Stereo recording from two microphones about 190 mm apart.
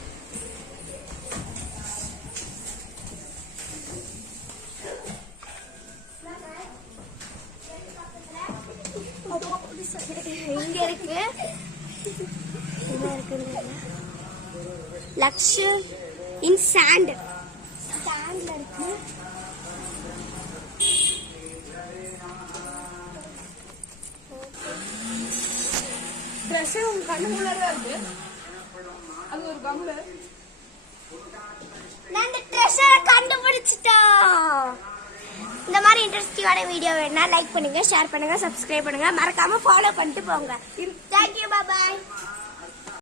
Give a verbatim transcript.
இங்க இருக்கு லக்ஷ் இன் சாண்ட் சாண்ட்ல இருக்கு. ட்ரெஸ் உங்க கண்ணு முன்னாடி இருக்கு. அது ஒரு கம்பு. நான் இந்த ட்ரெஸ்ஸை கண்டுபிடிச்சிட்டேன். இந்த மாதிரி இன்ட்ரெஸ்டிங்கான வீடியோ வேணா லைக் பண்ணுங்க, ஷேர் பண்ணுங்க, சப்ஸ்கிரைப் பண்ணுங்க, மறக்காம ஃபாலோ பண்ணிட்டு போங்க. தேங்க்யூ, பாய் பாய்.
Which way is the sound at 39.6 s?
25° right (ahead or behind).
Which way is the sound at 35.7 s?
Centre (ahead or behind).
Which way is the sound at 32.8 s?
10° left (ahead or behind).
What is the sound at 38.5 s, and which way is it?
A woman's voice, centre (ahead or behind).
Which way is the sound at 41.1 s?
15° right (ahead or behind).